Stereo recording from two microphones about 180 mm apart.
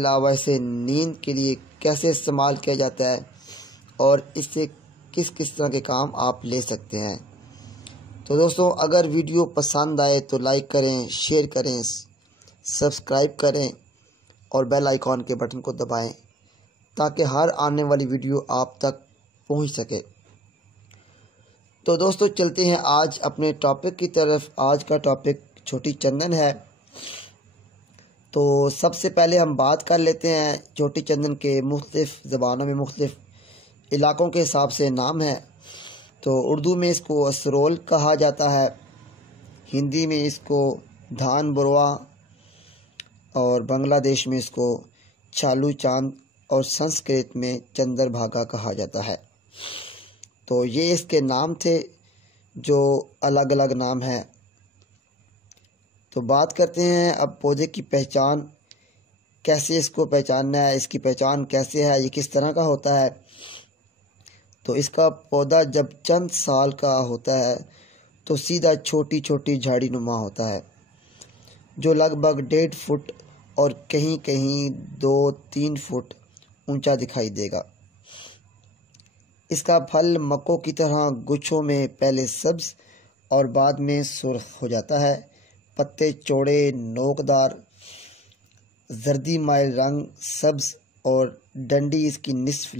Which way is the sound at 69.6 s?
30° left (ahead or behind).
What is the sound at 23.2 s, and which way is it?
Speech, 30° left (ahead or behind).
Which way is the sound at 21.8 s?
30° left (ahead or behind).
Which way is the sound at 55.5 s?
40° left (ahead or behind).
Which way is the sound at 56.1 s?
40° left (ahead or behind).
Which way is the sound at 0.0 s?
30° left (ahead or behind).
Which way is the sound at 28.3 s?
35° left (ahead or behind).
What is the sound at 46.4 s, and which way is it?
A man's voice, 35° left (ahead or behind).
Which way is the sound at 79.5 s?
35° left (ahead or behind).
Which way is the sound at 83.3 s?
50° left (ahead or behind).